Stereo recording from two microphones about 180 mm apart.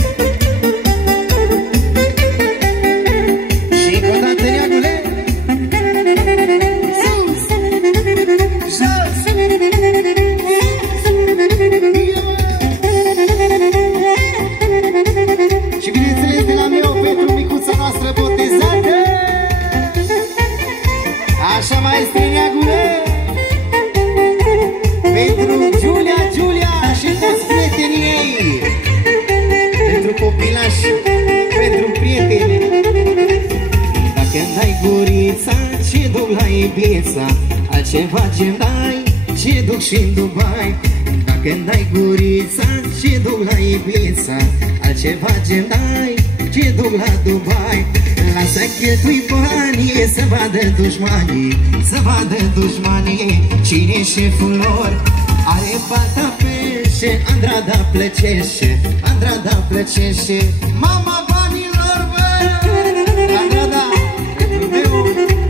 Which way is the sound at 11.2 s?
55° right (ahead or behind).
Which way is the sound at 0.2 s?
60° right (ahead or behind).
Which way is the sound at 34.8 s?
50° right (ahead or behind).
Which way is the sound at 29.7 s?
40° right (ahead or behind).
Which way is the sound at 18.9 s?
55° right (ahead or behind).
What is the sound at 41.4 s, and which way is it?
Music, 75° right (ahead or behind).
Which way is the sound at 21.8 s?
40° right (ahead or behind).